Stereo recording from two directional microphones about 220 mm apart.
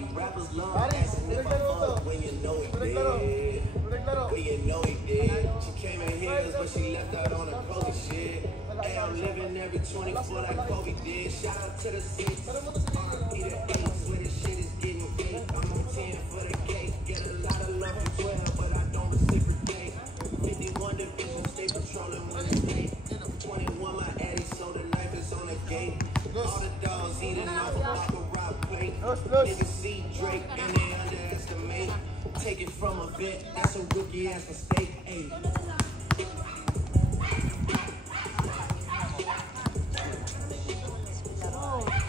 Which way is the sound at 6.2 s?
25° right (ahead or behind).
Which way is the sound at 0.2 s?
30° right (ahead or behind).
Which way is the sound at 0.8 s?
25° right (ahead or behind).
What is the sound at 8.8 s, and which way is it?
Speech, 25° right (ahead or behind).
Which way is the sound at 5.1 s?
25° right (ahead or behind).